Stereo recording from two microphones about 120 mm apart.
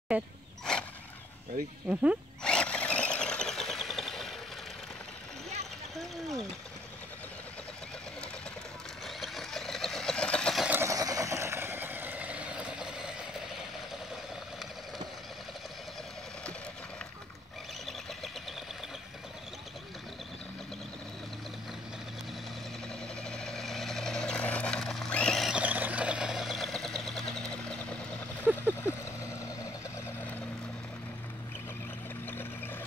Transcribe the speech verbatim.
Good. Ready? Mm-hmm. Oh.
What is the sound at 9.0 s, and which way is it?
Vehicle, centre (ahead or behind).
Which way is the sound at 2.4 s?
10° left (ahead or behind).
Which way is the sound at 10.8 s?
30° right (ahead or behind).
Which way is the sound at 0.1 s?
15° right (ahead or behind).